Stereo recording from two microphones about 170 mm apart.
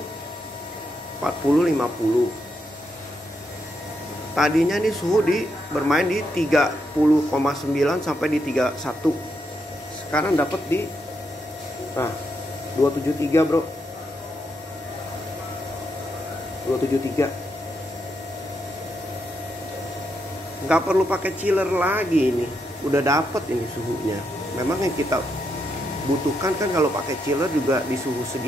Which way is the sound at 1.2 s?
Centre (ahead or behind).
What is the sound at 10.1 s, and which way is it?
Speech, 10° left (ahead or behind).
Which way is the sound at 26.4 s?
15° right (ahead or behind).